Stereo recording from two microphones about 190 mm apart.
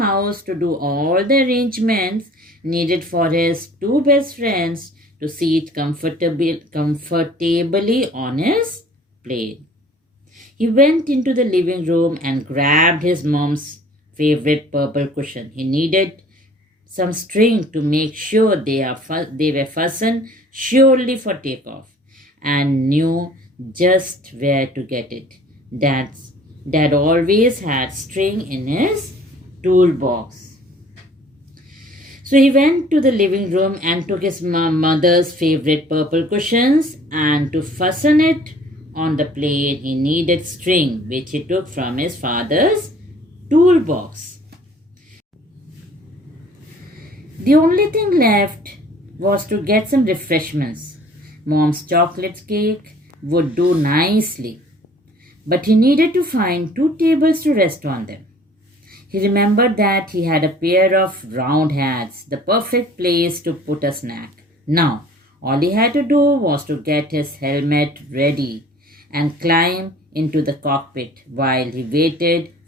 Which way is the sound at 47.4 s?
50° right (ahead or behind).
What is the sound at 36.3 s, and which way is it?
Speech, 45° right (ahead or behind).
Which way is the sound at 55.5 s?
50° right (ahead or behind).